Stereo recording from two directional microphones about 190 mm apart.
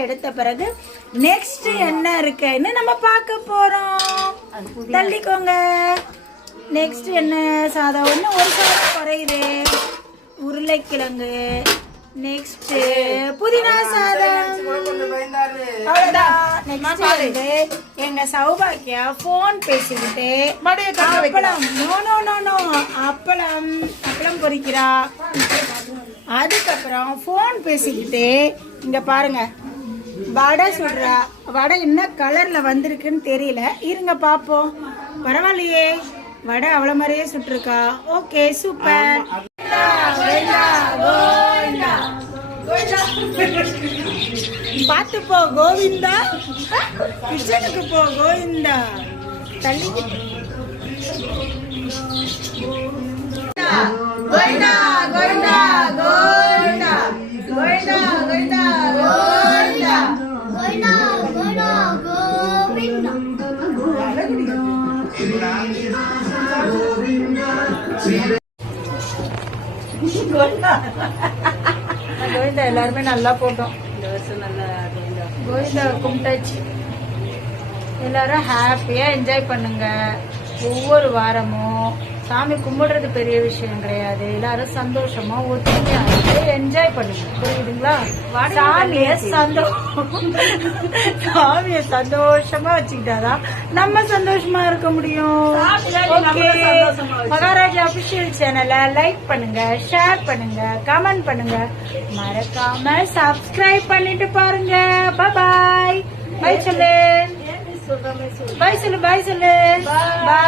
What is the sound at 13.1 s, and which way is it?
A woman's voice, 15° left (ahead or behind).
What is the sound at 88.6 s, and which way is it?
A woman's voice, 10° left (ahead or behind).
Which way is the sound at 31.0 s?
30° left (ahead or behind).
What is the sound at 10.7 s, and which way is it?
A woman's voice, 15° left (ahead or behind).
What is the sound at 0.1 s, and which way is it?
A woman's voice, 15° left (ahead or behind).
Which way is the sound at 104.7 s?
10° left (ahead or behind).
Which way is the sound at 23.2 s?
25° left (ahead or behind).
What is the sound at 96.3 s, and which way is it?
A woman's voice, 10° left (ahead or behind).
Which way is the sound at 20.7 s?
Centre (ahead or behind).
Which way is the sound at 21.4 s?
10° left (ahead or behind).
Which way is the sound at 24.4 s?
10° left (ahead or behind).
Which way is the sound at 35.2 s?
30° left (ahead or behind).